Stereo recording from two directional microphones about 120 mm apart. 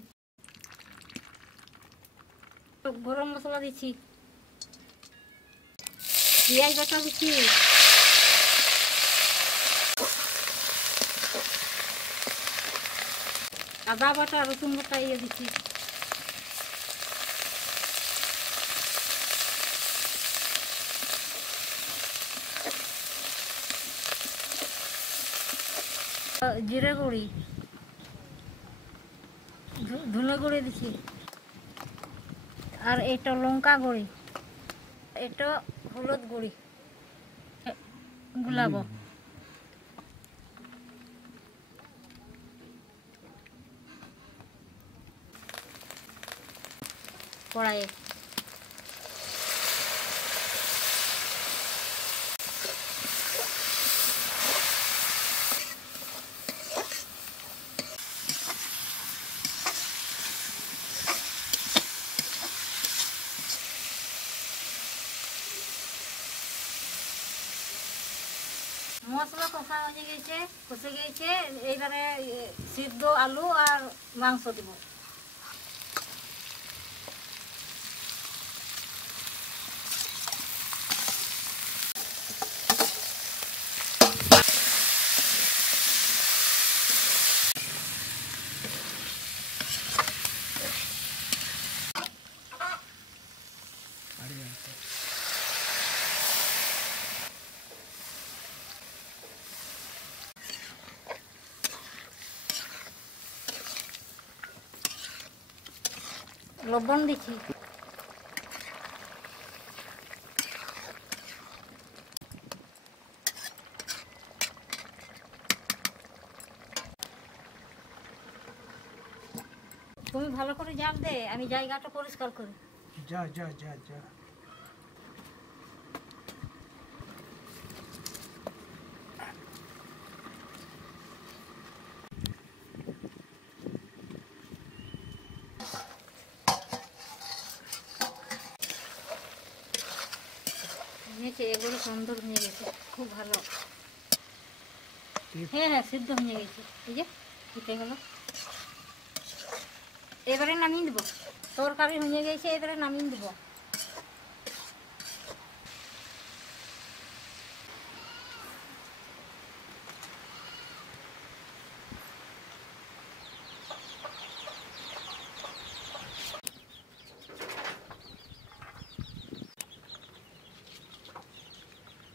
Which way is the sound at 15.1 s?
Centre (ahead or behind).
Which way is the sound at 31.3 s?
Centre (ahead or behind).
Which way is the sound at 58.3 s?
5° right (ahead or behind).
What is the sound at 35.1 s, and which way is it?
Speech, 20° left (ahead or behind).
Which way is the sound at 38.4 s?
Centre (ahead or behind).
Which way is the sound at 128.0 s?
5° right (ahead or behind).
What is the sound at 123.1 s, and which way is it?
Speech, 5° right (ahead or behind).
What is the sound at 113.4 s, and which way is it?
Stir, 5° right (ahead or behind).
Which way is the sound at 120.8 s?
10° left (ahead or behind).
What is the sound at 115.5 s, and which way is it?
Typing, 5° right (ahead or behind).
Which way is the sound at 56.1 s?
5° left (ahead or behind).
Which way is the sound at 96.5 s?
Centre (ahead or behind).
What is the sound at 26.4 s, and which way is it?
Speech, 25° left (ahead or behind).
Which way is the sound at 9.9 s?
15° right (ahead or behind).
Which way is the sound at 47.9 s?
5° left (ahead or behind).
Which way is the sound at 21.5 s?
Centre (ahead or behind).